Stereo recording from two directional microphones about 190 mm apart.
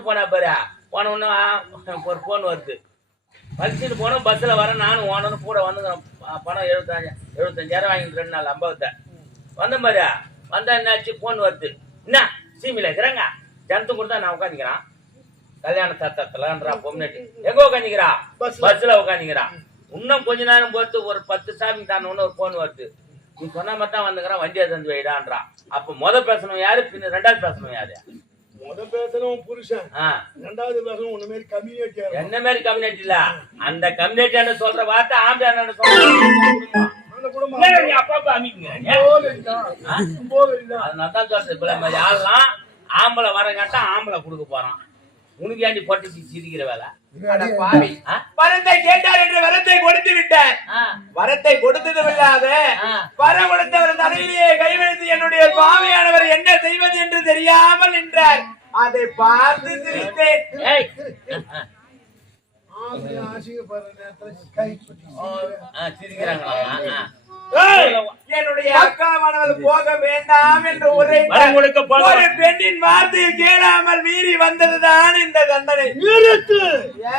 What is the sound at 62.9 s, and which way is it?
A man's voice, 60° right (ahead or behind).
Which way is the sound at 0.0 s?
10° right (ahead or behind).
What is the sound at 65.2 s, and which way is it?
A man's voice, centre (ahead or behind).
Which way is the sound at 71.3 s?
Centre (ahead or behind).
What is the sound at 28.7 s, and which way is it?
A man's voice, 5° right (ahead or behind).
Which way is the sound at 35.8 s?
Centre (ahead or behind).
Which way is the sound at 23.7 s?
10° right (ahead or behind).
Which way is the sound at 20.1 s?
10° right (ahead or behind).